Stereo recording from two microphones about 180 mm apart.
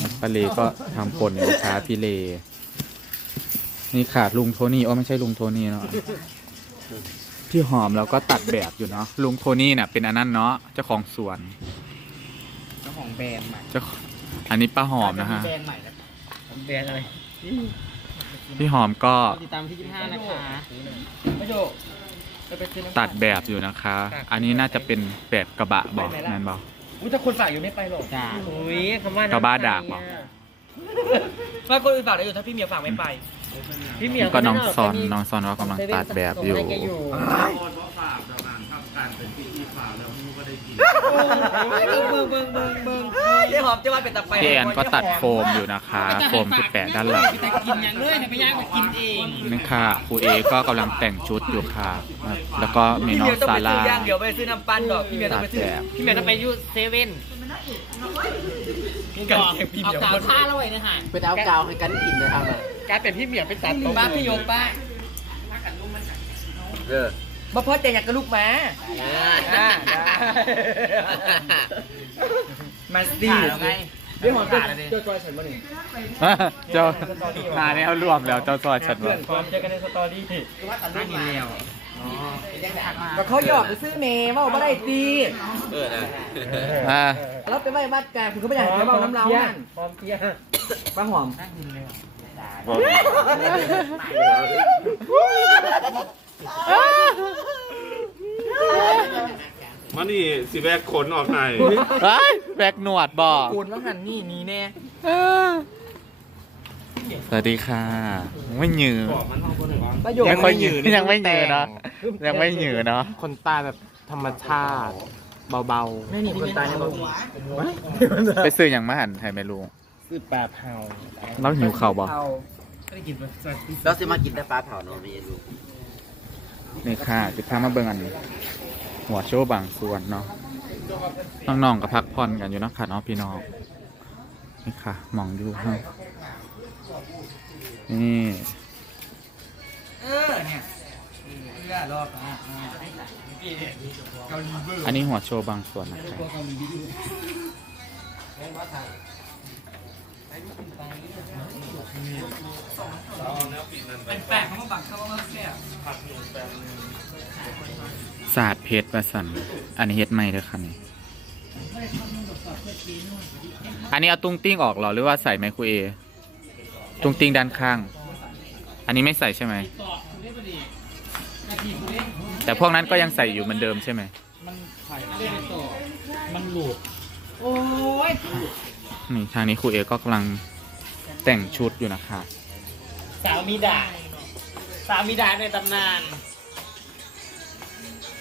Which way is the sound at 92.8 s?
35° right (ahead or behind).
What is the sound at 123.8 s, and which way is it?
Speech, 30° right (ahead or behind).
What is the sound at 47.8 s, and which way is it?
Speech, 55° left (ahead or behind).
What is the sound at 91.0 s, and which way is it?
A woman's voice, 30° right (ahead or behind).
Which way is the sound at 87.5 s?
25° right (ahead or behind).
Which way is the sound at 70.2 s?
40° right (ahead or behind).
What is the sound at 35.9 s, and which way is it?
Speech, 15° right (ahead or behind).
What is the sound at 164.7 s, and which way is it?
Speech, 5° right (ahead or behind).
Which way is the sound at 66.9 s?
5° right (ahead or behind).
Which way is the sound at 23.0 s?
Centre (ahead or behind).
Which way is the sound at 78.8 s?
45° right (ahead or behind).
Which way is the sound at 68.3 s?
35° right (ahead or behind).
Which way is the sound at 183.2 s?
45° left (ahead or behind).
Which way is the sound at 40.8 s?
10° left (ahead or behind).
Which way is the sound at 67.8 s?
20° right (ahead or behind).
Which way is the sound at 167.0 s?
Centre (ahead or behind).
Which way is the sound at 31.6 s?
20° left (ahead or behind).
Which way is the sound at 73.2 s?
15° left (ahead or behind).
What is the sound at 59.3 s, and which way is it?
Speech, 30° left (ahead or behind).